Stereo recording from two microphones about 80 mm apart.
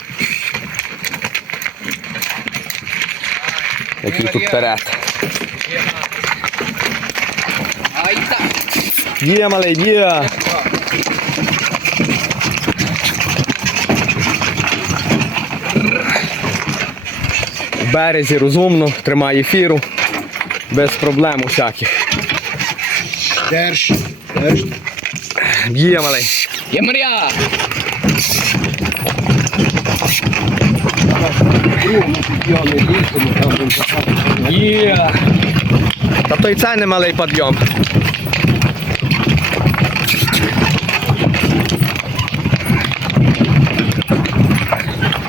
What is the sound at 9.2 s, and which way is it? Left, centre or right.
Speech, left.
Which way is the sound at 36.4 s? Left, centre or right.
Left.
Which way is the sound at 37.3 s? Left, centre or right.
Left.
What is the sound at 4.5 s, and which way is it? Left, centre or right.
Speech, left.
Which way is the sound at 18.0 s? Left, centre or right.
Left.